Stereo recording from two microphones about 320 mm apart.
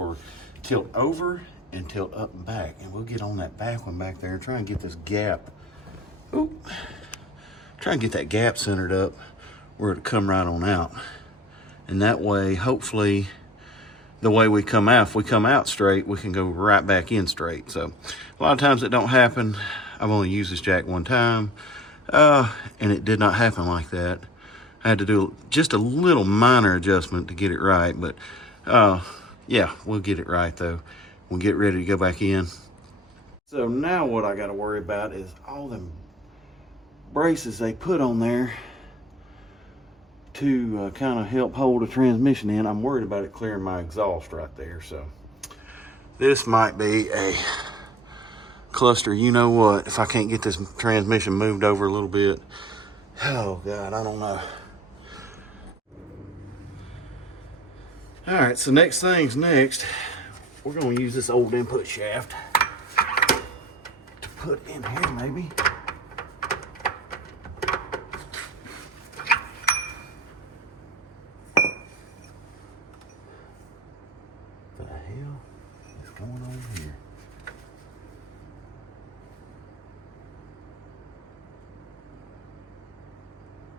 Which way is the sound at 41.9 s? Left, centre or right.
Centre.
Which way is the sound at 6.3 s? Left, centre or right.
Centre.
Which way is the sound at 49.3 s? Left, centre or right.
Centre.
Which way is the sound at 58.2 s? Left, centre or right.
Centre.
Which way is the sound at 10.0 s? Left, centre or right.
Centre.